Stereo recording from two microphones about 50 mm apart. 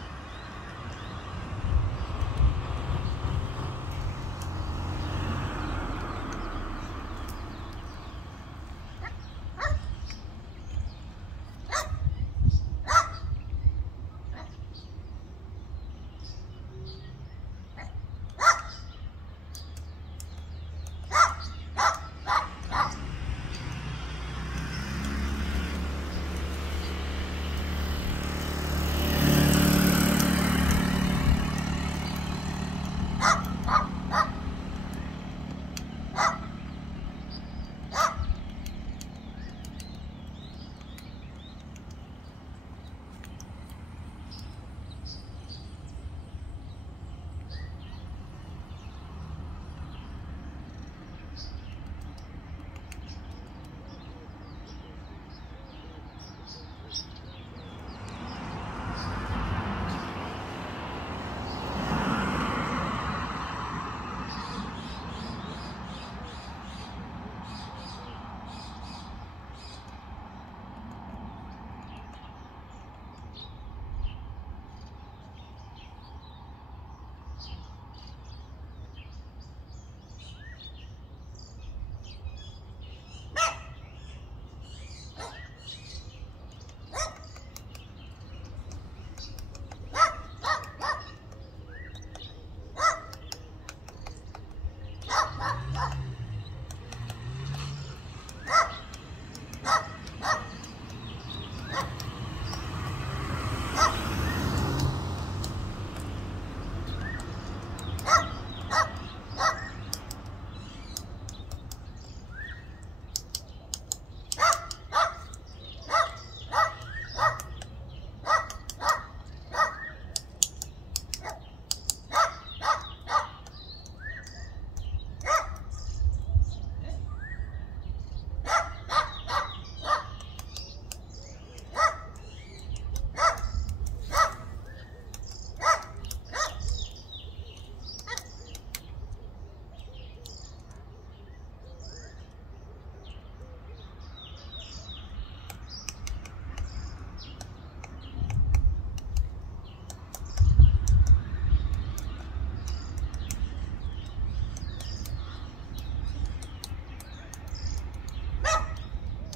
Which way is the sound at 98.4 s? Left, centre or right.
Centre.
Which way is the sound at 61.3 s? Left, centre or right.
Right.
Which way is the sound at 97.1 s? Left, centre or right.
Right.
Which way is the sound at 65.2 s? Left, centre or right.
Centre.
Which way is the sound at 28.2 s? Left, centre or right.
Right.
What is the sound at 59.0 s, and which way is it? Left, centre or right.
Vehicle, centre.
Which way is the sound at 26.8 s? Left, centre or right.
Centre.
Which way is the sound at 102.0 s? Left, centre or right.
Right.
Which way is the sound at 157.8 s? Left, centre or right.
Centre.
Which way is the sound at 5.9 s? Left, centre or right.
Right.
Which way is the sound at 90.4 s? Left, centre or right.
Centre.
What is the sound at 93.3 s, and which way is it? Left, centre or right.
Typing, centre.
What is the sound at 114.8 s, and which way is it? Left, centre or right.
Dog, centre.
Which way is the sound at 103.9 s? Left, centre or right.
Right.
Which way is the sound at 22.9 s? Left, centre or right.
Centre.